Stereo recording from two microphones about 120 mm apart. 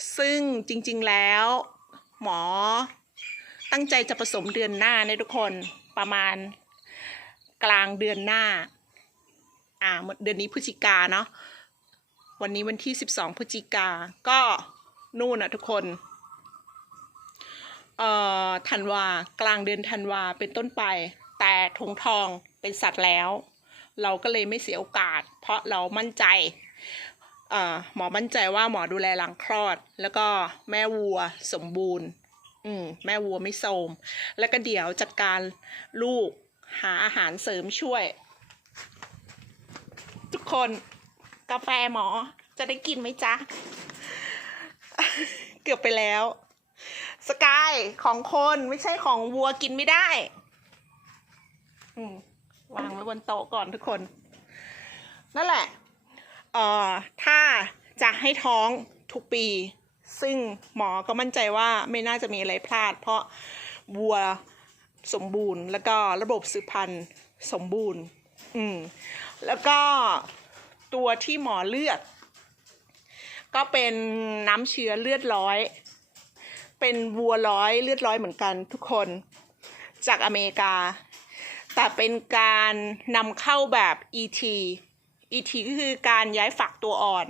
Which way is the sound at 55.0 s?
45° left (ahead or behind).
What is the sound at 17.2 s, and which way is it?
Speech, 50° left (ahead or behind).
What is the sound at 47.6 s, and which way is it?
A woman's voice, 30° left (ahead or behind).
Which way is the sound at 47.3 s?
15° left (ahead or behind).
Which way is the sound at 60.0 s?
20° left (ahead or behind).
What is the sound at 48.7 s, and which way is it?
Speech, 20° left (ahead or behind).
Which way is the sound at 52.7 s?
5° left (ahead or behind).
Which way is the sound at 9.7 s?
35° left (ahead or behind).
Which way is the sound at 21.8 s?
40° left (ahead or behind).